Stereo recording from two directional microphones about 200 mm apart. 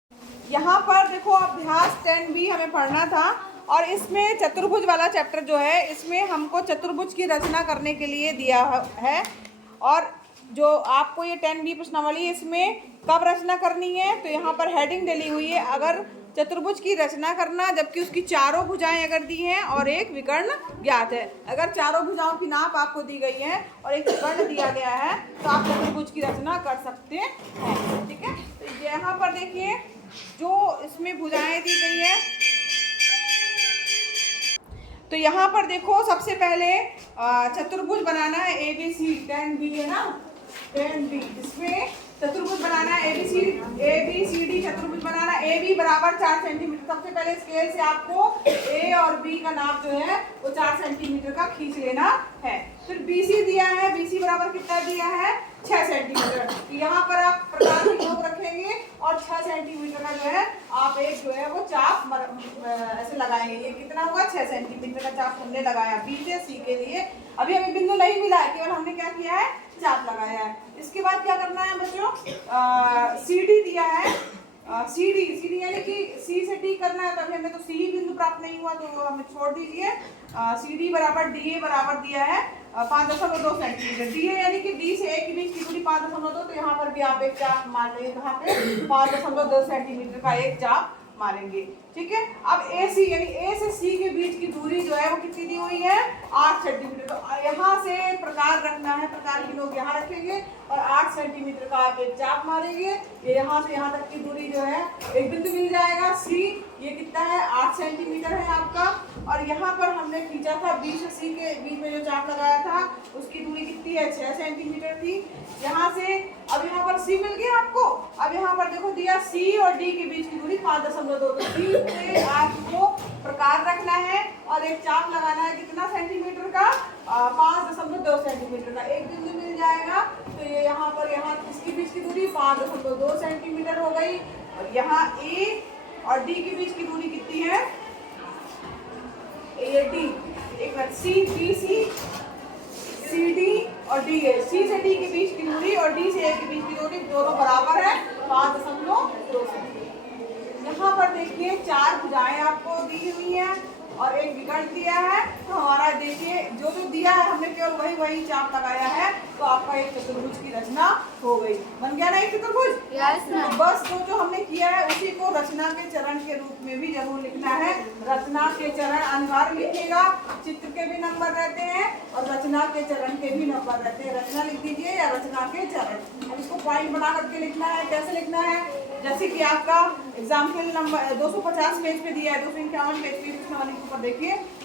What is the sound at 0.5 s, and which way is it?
A woman's voice, 15° left (ahead or behind).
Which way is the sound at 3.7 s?
Centre (ahead or behind).